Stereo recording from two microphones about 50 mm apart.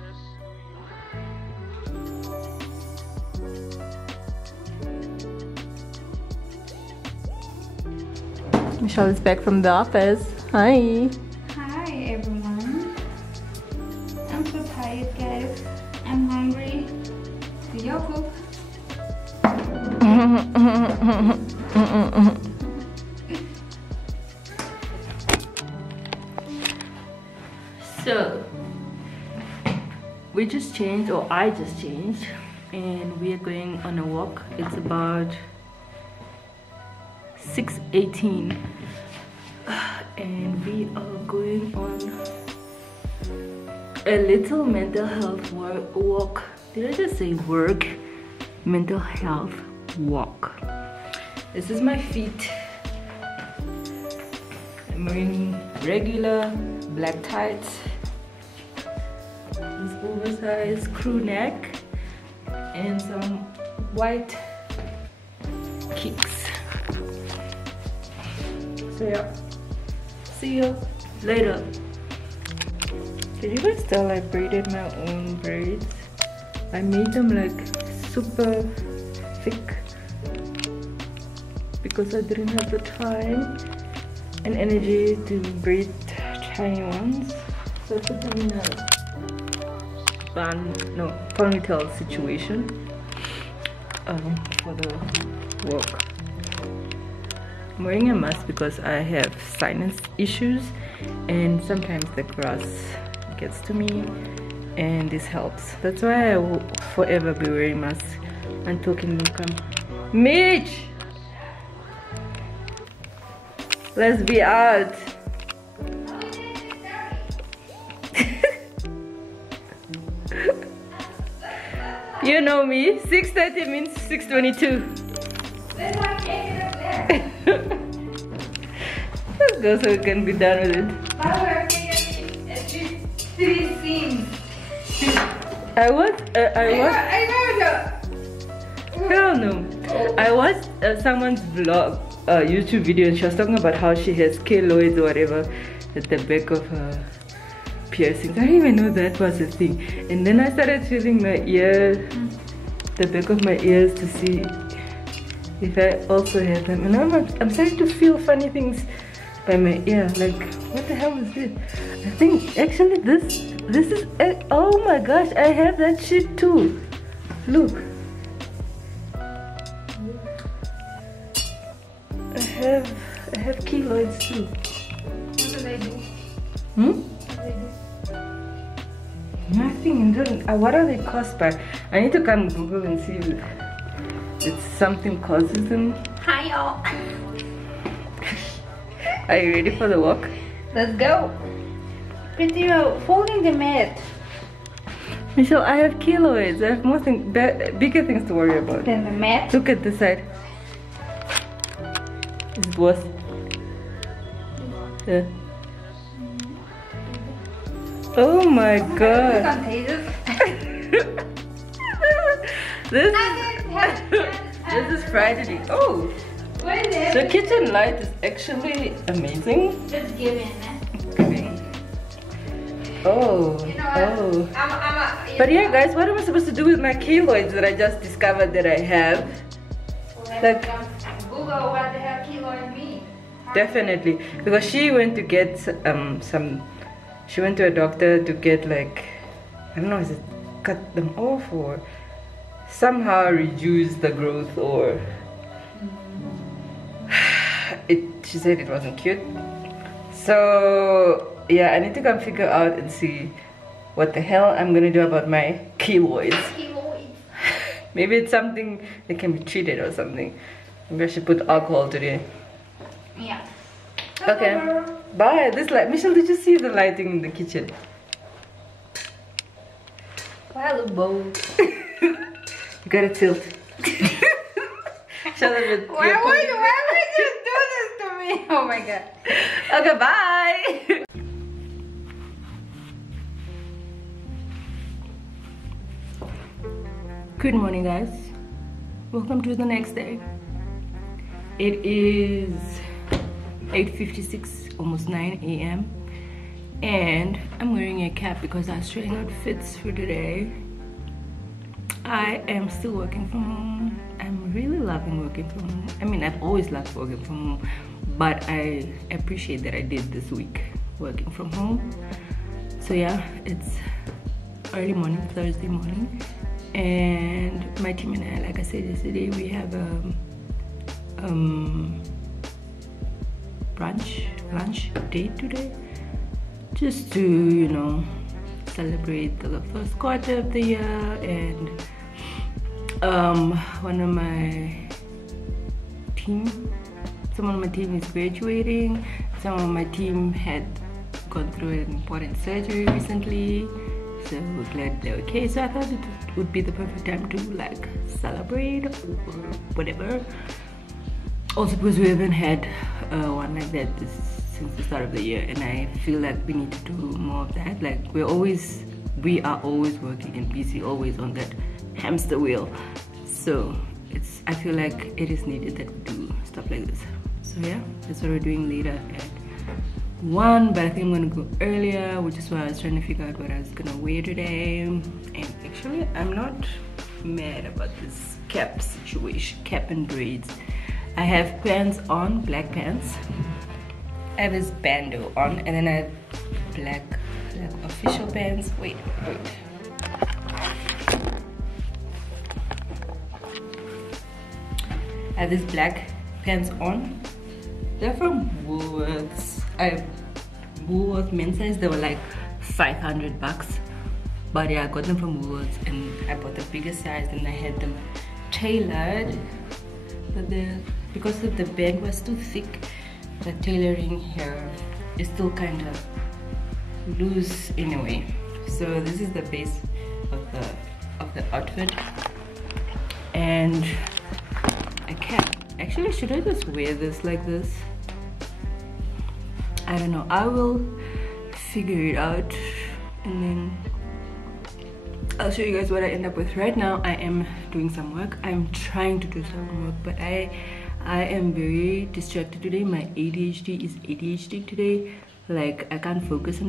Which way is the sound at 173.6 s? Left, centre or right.
Centre.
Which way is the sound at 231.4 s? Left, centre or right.
Centre.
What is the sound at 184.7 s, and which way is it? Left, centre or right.
A woman's voice, centre.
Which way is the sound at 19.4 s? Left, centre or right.
Centre.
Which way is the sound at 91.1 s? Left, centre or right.
Right.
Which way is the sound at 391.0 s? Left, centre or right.
Right.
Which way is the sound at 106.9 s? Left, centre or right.
Centre.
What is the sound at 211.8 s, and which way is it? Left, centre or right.
Music, centre.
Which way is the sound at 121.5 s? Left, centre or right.
Centre.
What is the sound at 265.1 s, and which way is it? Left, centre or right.
A woman's voice, centre.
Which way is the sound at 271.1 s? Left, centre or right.
Centre.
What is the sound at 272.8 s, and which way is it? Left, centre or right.
A woman's voice, centre.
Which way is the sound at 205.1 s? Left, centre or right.
Centre.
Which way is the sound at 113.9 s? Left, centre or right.
Centre.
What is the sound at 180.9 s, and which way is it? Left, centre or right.
Speech, centre.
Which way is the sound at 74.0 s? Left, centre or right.
Centre.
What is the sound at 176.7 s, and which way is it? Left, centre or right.
Music, centre.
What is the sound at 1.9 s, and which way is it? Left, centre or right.
Music, centre.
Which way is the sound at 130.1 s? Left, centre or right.
Centre.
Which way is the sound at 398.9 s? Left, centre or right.
Centre.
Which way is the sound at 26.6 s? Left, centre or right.
Right.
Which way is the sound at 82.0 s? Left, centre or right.
Centre.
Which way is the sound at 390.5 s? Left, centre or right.
Right.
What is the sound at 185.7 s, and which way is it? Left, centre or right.
A woman's voice, centre.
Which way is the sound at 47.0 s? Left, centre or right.
Centre.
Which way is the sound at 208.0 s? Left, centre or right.
Centre.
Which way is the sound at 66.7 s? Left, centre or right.
Left.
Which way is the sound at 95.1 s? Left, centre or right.
Right.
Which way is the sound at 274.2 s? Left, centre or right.
Centre.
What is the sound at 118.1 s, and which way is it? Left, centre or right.
Music, centre.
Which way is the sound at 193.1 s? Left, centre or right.
Centre.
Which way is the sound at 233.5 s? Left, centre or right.
Centre.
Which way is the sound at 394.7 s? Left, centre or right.
Centre.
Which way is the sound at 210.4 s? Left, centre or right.
Centre.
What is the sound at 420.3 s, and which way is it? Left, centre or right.
Music, centre.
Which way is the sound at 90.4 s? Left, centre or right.
Centre.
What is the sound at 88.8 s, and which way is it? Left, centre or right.
Music, right.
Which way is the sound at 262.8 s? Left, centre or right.
Centre.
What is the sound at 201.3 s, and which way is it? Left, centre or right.
Music, right.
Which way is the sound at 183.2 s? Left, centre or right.
Centre.